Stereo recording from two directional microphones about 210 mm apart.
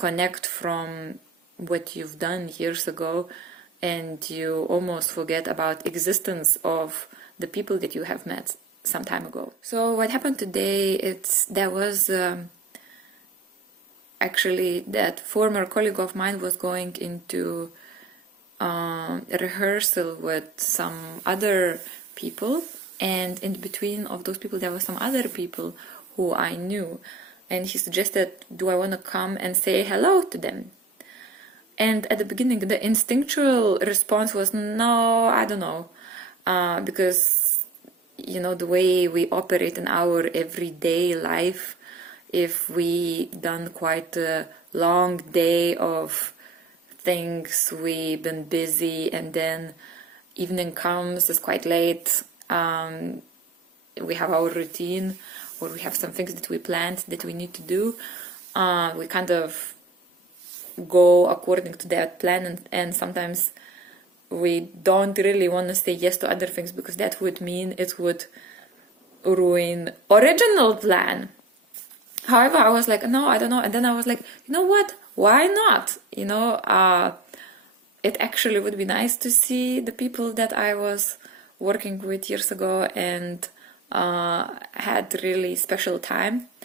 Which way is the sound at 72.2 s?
40° right (ahead or behind).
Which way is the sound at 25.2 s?
45° right (ahead or behind).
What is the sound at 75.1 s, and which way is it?
Speech, 45° right (ahead or behind).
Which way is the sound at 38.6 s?
25° right (ahead or behind).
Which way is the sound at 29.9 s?
35° right (ahead or behind).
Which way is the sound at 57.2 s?
20° right (ahead or behind).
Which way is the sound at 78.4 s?
45° right (ahead or behind).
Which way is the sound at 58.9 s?
45° right (ahead or behind).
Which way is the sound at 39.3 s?
45° right (ahead or behind).